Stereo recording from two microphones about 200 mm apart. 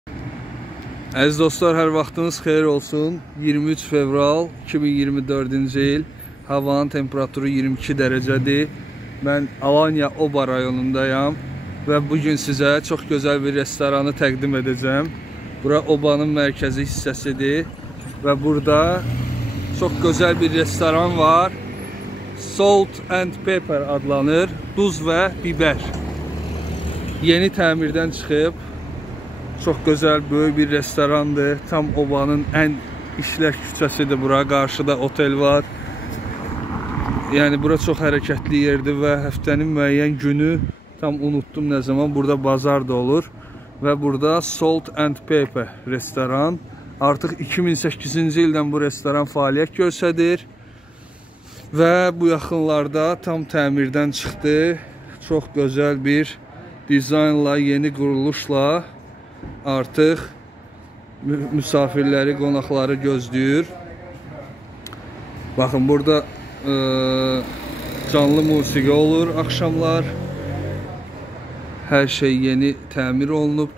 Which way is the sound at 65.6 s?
15° left (ahead or behind).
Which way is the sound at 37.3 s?
5° right (ahead or behind).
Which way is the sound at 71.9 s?
5° left (ahead or behind).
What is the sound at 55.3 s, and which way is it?
A man's voice, 5° right (ahead or behind).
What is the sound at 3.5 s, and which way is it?
A man's voice, 5° right (ahead or behind).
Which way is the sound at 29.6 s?
10° left (ahead or behind).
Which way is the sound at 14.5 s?
10° left (ahead or behind).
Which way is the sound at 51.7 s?
Centre (ahead or behind).